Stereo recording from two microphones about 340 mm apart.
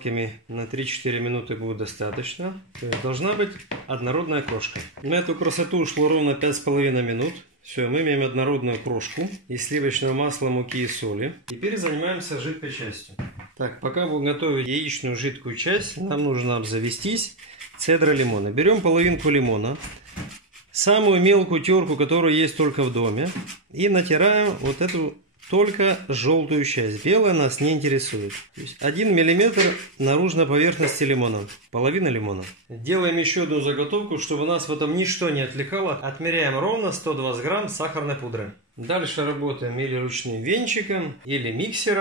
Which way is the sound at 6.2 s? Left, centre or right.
Right.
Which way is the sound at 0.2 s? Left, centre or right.
Centre.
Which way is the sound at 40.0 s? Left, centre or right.
Right.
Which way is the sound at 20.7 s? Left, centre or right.
Centre.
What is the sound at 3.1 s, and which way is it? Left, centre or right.
Speech, centre.